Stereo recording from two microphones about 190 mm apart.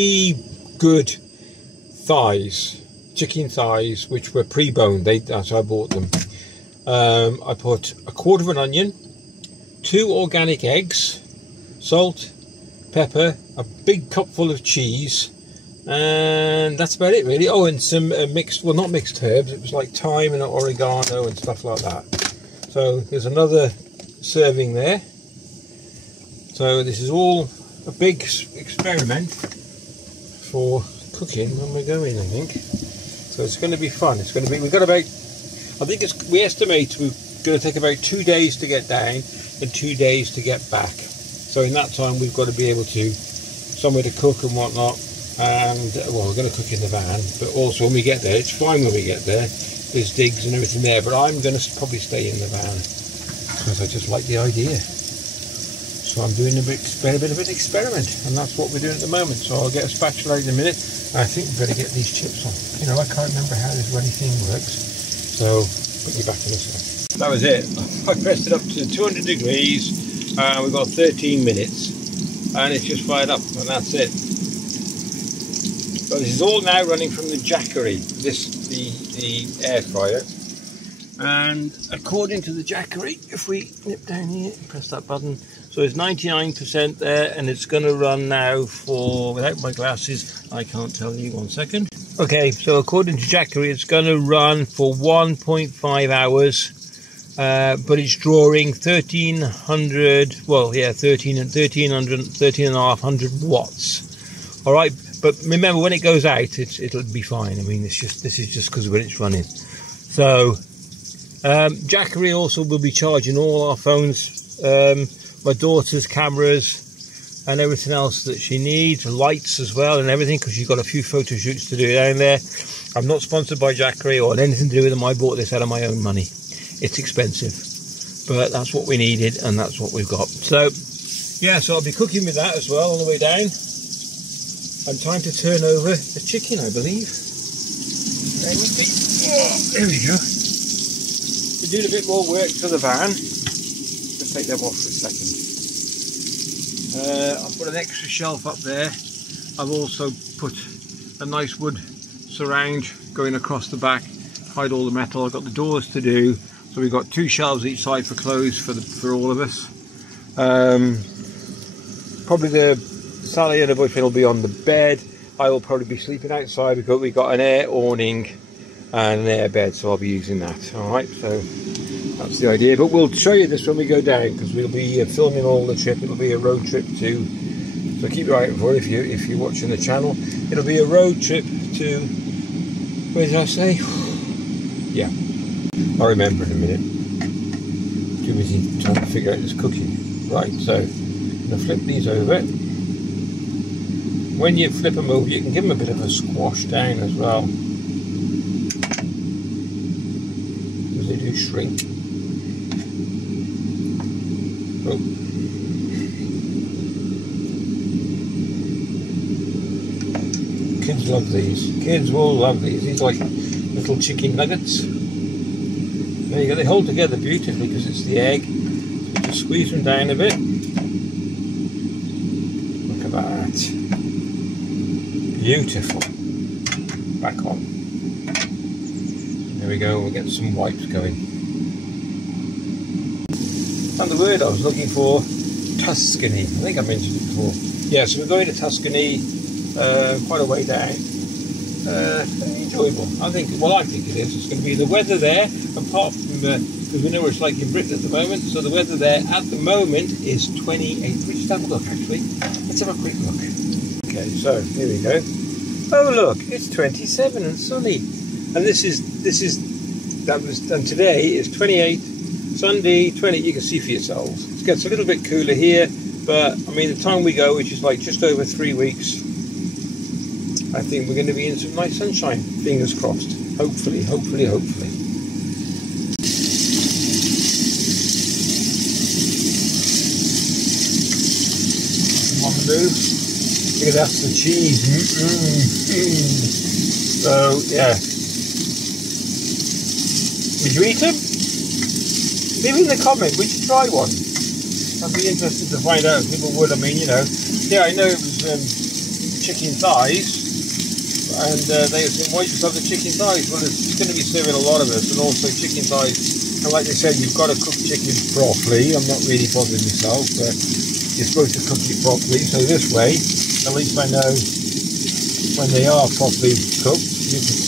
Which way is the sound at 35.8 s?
30° left (ahead or behind).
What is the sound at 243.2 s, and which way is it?
Speech, 35° left (ahead or behind).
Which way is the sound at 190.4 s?
25° left (ahead or behind).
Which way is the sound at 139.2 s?
45° right (ahead or behind).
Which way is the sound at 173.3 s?
25° left (ahead or behind).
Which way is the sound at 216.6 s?
25° left (ahead or behind).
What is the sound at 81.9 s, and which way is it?
Speech, 5° right (ahead or behind).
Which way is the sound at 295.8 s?
Centre (ahead or behind).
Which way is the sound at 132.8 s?
30° right (ahead or behind).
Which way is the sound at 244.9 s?
35° left (ahead or behind).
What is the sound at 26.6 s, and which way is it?
Speech, 25° left (ahead or behind).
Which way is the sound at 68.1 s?
10° left (ahead or behind).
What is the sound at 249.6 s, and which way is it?
Speech, 35° left (ahead or behind).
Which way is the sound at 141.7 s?
30° right (ahead or behind).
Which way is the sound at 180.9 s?
30° left (ahead or behind).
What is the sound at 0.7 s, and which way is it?
Speech, 30° left (ahead or behind).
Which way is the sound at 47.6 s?
35° left (ahead or behind).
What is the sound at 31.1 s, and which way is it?
Speech, 30° left (ahead or behind).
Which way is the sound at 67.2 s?
10° left (ahead or behind).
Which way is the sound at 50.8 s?
35° left (ahead or behind).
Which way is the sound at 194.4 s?
20° left (ahead or behind).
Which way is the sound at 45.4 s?
35° left (ahead or behind).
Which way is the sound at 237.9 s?
30° left (ahead or behind).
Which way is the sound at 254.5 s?
10° left (ahead or behind).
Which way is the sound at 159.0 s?
5° left (ahead or behind).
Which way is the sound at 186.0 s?
30° left (ahead or behind).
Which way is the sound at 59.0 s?
25° left (ahead or behind).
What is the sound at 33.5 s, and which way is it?
Speech, 20° left (ahead or behind).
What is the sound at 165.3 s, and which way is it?
Speech, 5° left (ahead or behind).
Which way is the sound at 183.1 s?
35° left (ahead or behind).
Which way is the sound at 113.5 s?
20° right (ahead or behind).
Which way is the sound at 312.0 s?
Centre (ahead or behind).